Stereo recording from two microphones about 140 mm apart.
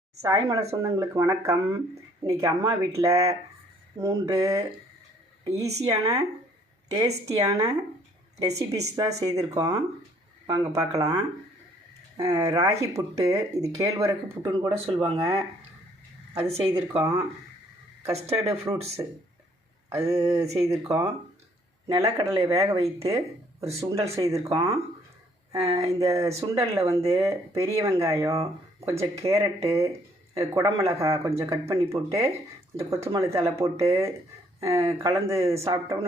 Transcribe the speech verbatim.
சாய்மலர் சொந்தங்களுக்கு வணக்கம். இன்றைக்கி அம்மா வீட்டில் மூன்று ஈஸியான டேஸ்டியான ரெசிபிஸ் தான் செய்திருக்கோம். வாங்க பார்க்கலாம். ராகி புட்டு, இது கேழ்வரகு புட்டுன்னு கூட சொல்லுவாங்க, அது செய்திருக்கோம். கஸ்டர்டு ஃப்ரூட்ஸு அது செய்திருக்கோம். நிலக்கடலை வேக வைத்து ஒரு சுண்டல் செய்திருக்கோம். இந்த சுண்டலில் வந்து பெரிய வெங்காயம், கொஞ்சம் கேரட்டு, குடமிளகா கொஞ்சம் கட் பண்ணி போட்டு, கொஞ்சம் கொத்தமல்லி தழை போட்டு கலந்து சாப்பிட்டோம்னு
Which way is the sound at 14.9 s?
40° right (ahead or behind).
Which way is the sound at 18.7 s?
25° right (ahead or behind).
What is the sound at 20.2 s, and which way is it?
Speech, 25° right (ahead or behind).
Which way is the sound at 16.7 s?
20° right (ahead or behind).